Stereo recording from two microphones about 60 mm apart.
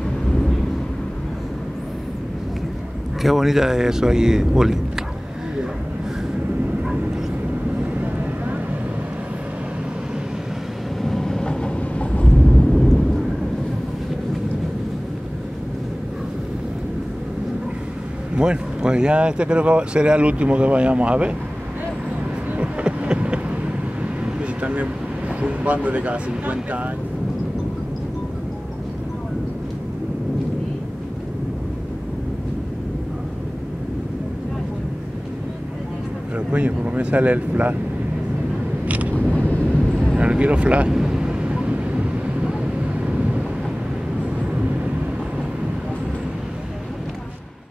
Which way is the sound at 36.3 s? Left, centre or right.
Right.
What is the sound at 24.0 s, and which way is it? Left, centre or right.
Speech, right.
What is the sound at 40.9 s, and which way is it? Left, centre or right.
Vehicle, centre.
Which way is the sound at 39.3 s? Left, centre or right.
Left.